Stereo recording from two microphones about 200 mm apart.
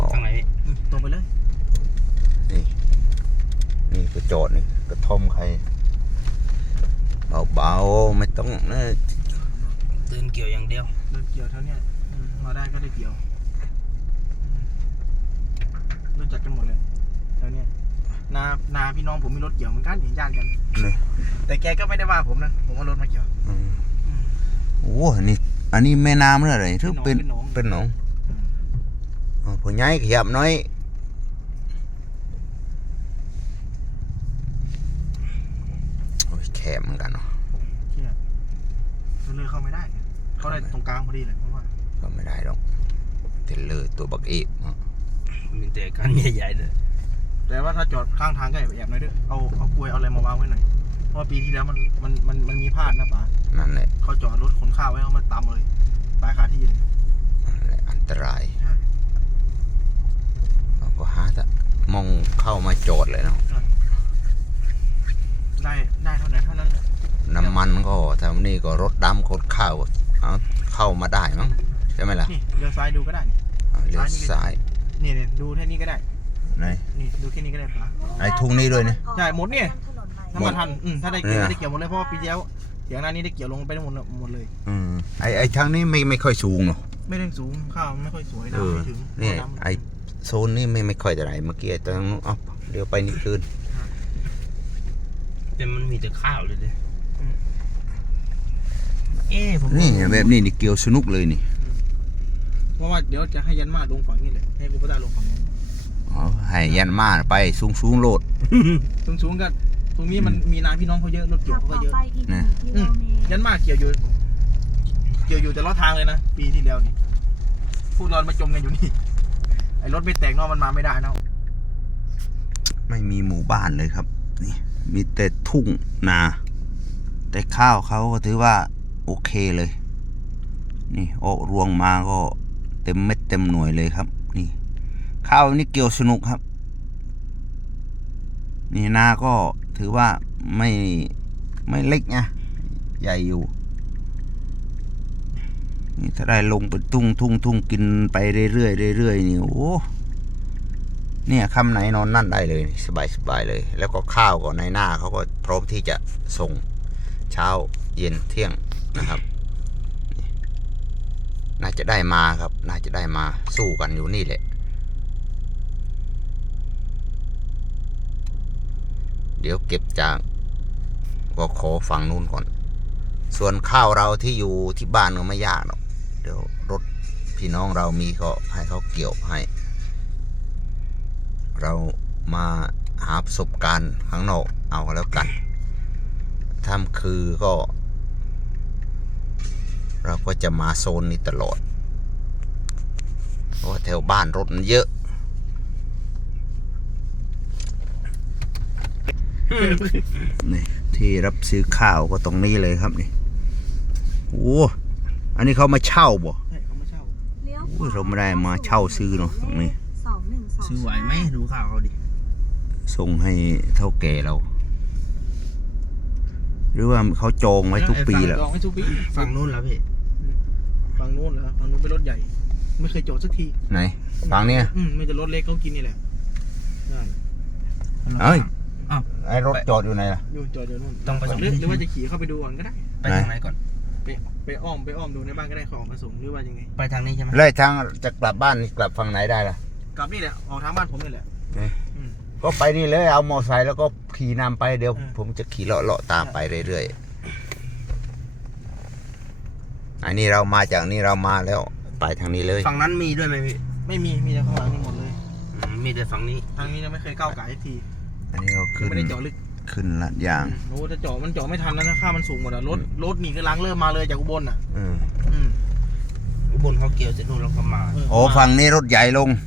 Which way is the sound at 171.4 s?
Centre (ahead or behind).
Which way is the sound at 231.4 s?
50° left (ahead or behind).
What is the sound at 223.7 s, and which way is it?
Speech, 15° right (ahead or behind).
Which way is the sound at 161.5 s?
Centre (ahead or behind).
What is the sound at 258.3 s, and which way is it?
Speech, 10° left (ahead or behind).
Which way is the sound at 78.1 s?
20° left (ahead or behind).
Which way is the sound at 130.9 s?
5° right (ahead or behind).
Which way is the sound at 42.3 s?
10° left (ahead or behind).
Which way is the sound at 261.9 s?
5° left (ahead or behind).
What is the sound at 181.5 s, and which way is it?
Speech, 5° left (ahead or behind).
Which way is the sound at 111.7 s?
55° left (ahead or behind).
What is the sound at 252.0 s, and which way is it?
Speech, 15° right (ahead or behind).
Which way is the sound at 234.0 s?
55° left (ahead or behind).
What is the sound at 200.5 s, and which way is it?
Speech, 5° left (ahead or behind).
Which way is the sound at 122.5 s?
15° left (ahead or behind).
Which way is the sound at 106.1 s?
Centre (ahead or behind).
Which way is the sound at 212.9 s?
20° left (ahead or behind).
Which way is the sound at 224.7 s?
45° left (ahead or behind).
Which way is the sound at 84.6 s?
15° left (ahead or behind).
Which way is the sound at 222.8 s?
55° left (ahead or behind).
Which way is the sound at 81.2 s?
10° left (ahead or behind).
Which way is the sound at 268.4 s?
15° left (ahead or behind).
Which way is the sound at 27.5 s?
5° right (ahead or behind).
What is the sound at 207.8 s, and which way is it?
Speech, 5° left (ahead or behind).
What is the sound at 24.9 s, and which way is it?
Speech, 20° left (ahead or behind).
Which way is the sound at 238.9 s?
20° right (ahead or behind).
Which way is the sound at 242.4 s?
5° right (ahead or behind).